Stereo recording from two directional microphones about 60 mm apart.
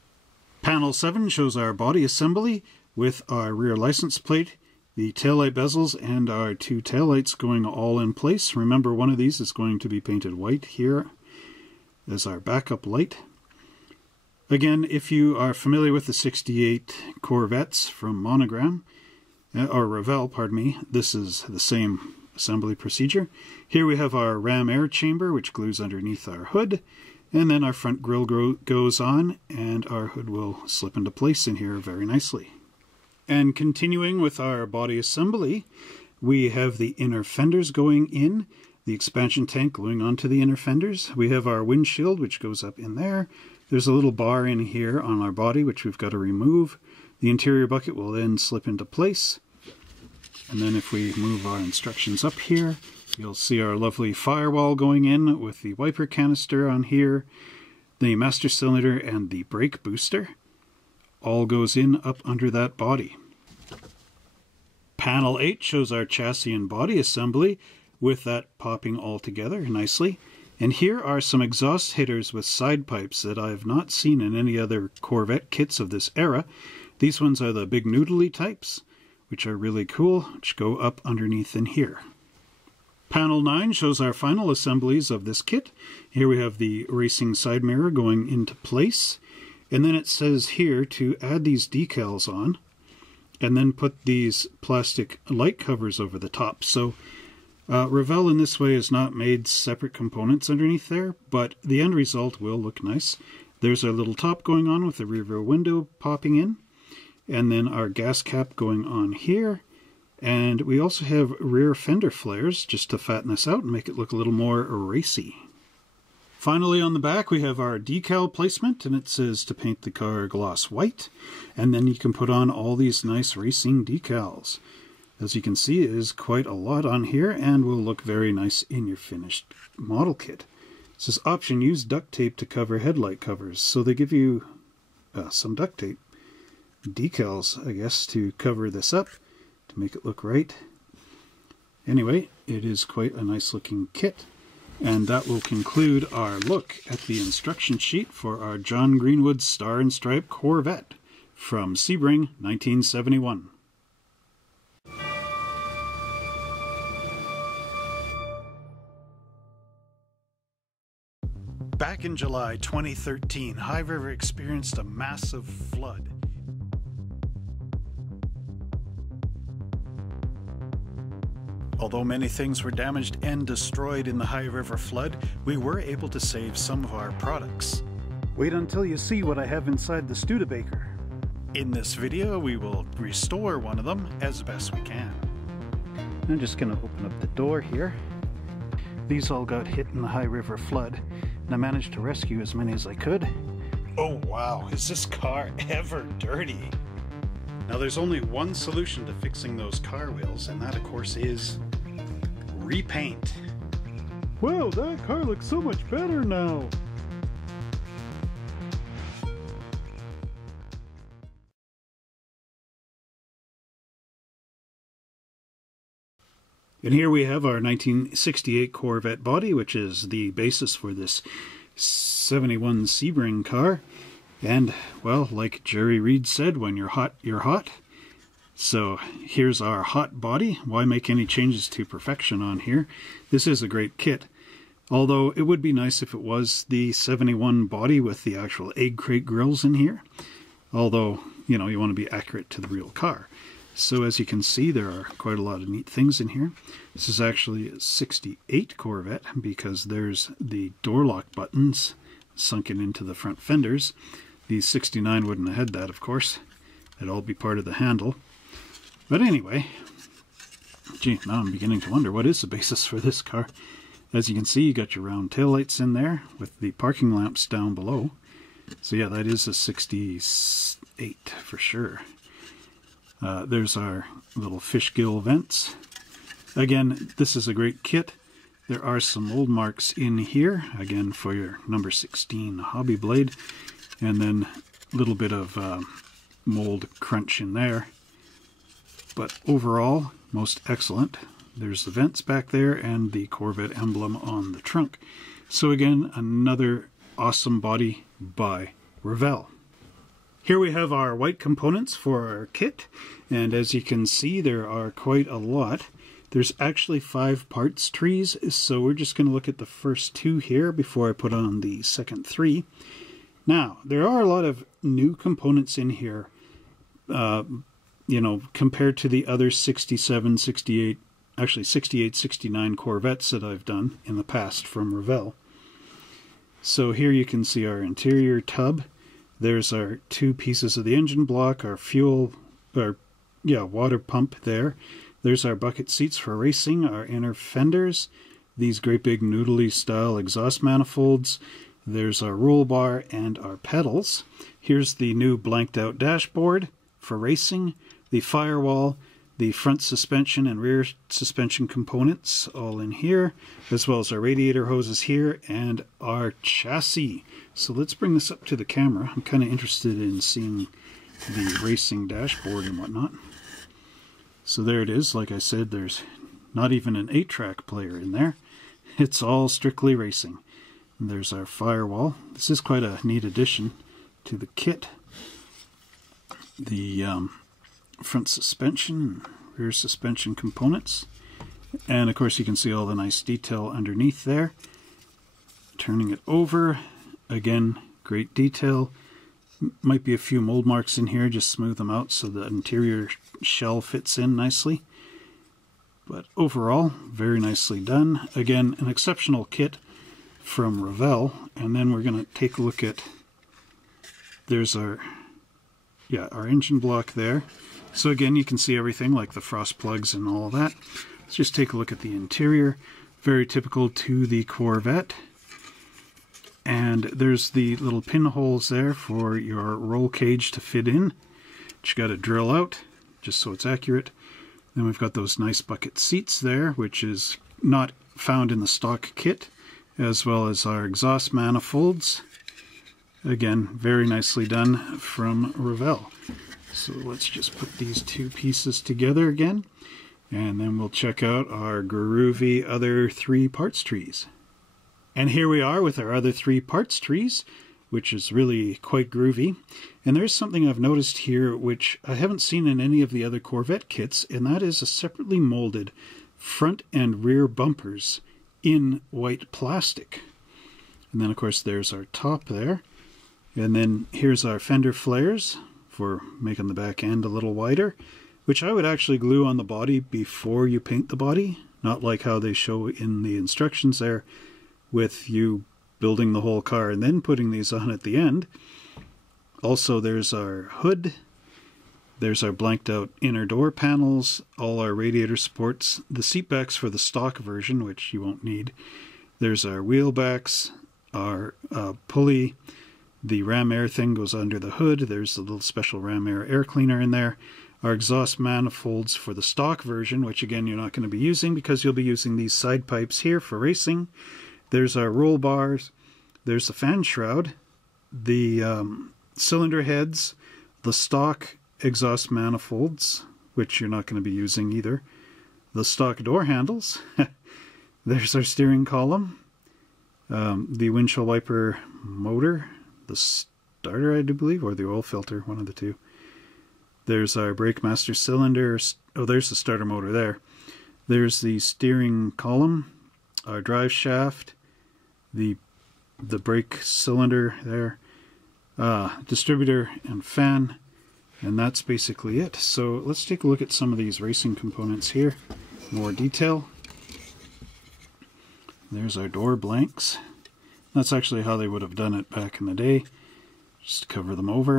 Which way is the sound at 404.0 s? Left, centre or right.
Centre.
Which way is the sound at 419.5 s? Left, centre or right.
Centre.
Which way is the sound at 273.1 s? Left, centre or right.
Right.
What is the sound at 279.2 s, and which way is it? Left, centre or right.
Speech, centre.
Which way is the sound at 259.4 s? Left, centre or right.
Right.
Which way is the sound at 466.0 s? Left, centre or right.
Centre.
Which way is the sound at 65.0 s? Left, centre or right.
Centre.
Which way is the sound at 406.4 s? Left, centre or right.
Centre.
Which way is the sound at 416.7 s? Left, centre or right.
Centre.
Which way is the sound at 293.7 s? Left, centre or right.
Centre.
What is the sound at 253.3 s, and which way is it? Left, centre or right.
Speech, centre.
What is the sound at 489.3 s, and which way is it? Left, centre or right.
Speech, centre.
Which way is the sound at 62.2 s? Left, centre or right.
Centre.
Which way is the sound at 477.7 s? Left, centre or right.
Centre.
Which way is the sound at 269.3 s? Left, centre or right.
Right.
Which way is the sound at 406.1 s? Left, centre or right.
Right.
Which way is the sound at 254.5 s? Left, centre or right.
Right.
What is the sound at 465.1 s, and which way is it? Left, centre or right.
Speech, centre.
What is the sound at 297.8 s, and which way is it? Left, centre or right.
Speech, left.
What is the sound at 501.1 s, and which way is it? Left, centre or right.
Speech, left.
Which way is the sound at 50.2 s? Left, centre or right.
Left.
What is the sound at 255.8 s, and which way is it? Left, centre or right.
Speech, centre.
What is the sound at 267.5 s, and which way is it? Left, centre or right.
Speech, right.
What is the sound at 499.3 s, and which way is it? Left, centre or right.
Speech, left.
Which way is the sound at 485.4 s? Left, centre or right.
Centre.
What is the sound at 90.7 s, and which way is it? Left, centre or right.
Speech, right.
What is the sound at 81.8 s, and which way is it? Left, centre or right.
Speech, centre.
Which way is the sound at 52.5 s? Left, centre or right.
Centre.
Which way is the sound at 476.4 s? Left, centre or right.
Left.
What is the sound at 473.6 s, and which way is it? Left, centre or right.
Speech, centre.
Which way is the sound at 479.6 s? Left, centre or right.
Centre.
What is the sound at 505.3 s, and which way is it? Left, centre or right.
Speech, right.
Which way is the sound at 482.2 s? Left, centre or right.
Centre.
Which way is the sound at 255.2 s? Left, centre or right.
Centre.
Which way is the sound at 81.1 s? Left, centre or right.
Centre.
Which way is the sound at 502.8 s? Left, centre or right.
Right.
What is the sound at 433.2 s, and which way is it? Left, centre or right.
Speech, centre.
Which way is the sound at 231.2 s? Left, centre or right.
Centre.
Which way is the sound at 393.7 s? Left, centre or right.
Centre.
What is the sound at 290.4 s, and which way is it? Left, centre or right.
Speech, right.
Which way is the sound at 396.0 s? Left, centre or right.
Centre.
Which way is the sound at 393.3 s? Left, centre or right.
Centre.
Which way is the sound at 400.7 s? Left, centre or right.
Right.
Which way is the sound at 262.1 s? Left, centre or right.
Right.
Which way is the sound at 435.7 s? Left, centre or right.
Centre.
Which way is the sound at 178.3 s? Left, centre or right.
Right.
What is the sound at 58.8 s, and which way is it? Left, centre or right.
Speech, centre.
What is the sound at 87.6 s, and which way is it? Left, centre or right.
Speech, right.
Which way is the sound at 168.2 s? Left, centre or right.
Centre.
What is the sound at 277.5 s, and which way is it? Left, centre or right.
Speech, centre.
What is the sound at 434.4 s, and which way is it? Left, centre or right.
Speech, centre.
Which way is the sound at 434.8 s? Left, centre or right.
Centre.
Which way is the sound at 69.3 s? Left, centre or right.
Centre.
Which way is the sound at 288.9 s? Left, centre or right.
Centre.